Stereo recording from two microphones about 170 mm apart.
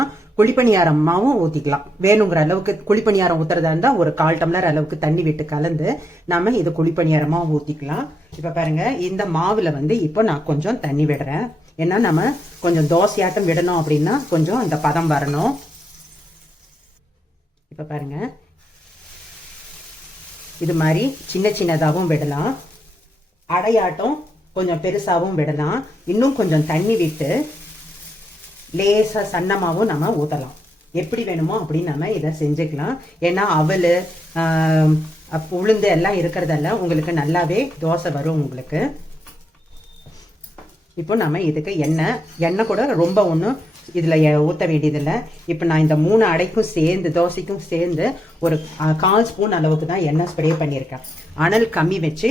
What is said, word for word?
குழிப்பணியாரம் மாவும் ஊத்திக்கலாம். வேணுங்கிற அளவுக்கு குழிப்பணியாரம் ஊத்துறதா இருந்தா ஒரு கால் டம்ளர் அளவுக்கு தண்ணி விட்டு கலந்து நாம இது குழிப்பணியாரமா ஊத்திக்கலாம். இப்ப பாருங்க, இந்த மாவுல வந்து இப்போ நான் கொஞ்சம் தண்ணி விடுறேன். ஏன்னா நம்ம கொஞ்சம் தோசையாட்டம் விடணும் அப்படின்னா கொஞ்சம் இந்த பதம் வரணும். இப்ப பாருங்க, இது மாதிரி சின்ன சின்னதாகவும் விடலாம், அடையாட்டம் கொஞ்சம் பெருசாகவும் விடலாம். இன்னும் கொஞ்சம் தண்ணி விட்டு லேசா சன்னமாவும் நம்ம ஊத்தலாம். எப்படி வேணுமோ அப்படி நம்ம இதை செஞ்சுக்கலாம். ஏன்னா அவல் உளுந்து எல்லாம் இருக்கிறதெல்லாம் உங்களுக்கு நல்லாவே தோசை வரும் உங்களுக்கு. இப்போ நம்ம இதுக்கு எண்ணெய் எண்ணெய் கூட ரொம்ப ஒன்றும் இதுல ஊற்ற வேண்டியதில்லை. இப்போ நான் இந்த மூணு அடைக்கும் சேர்ந்து தோசைக்கும் சேர்ந்து ஒரு கால் ஸ்பூன் அளவுக்கு தான் எண்ணெய் ஸ்ப்ரே பண்ணியிருக்கேன். அனல் கம்மி வச்சு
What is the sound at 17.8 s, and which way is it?
Speech, 5° left (ahead or behind).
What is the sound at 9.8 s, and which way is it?
Speech, 15° left (ahead or behind).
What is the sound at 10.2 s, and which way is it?
Speech, 5° right (ahead or behind).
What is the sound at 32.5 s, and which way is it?
Speech, 10° left (ahead or behind).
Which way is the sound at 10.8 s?
10° left (ahead or behind).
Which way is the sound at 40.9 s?
20° left (ahead or behind).